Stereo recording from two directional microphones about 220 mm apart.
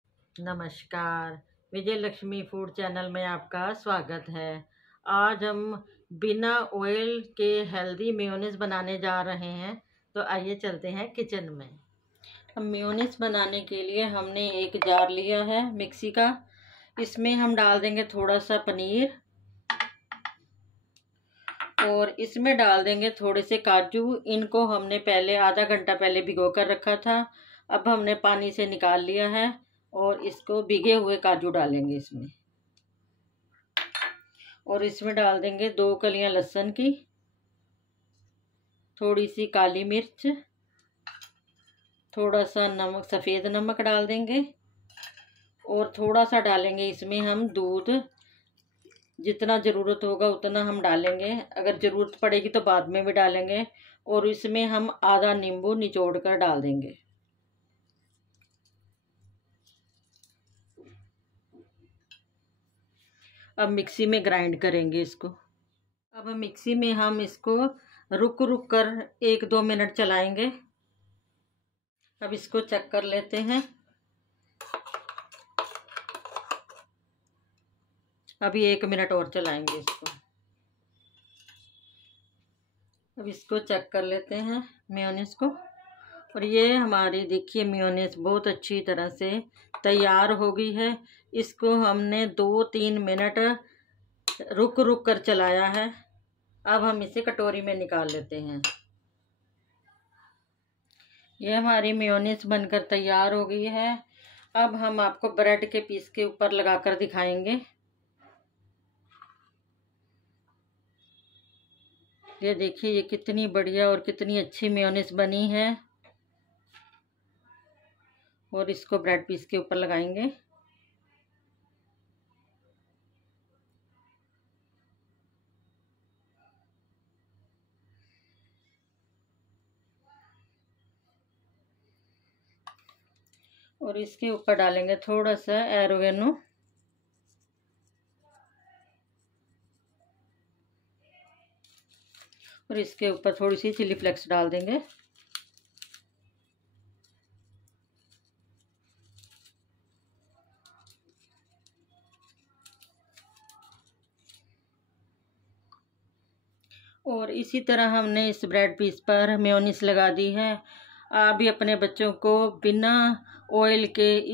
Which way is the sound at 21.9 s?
40° left (ahead or behind).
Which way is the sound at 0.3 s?
Centre (ahead or behind).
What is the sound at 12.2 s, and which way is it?
Speech, 20° left (ahead or behind).